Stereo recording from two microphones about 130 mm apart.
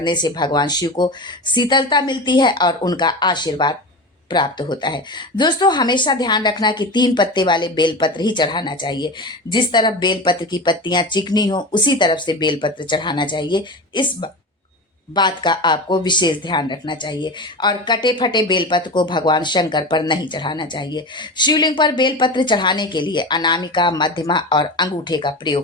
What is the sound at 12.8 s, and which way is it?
Speech, 35° left (ahead or behind).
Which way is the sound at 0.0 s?
35° left (ahead or behind).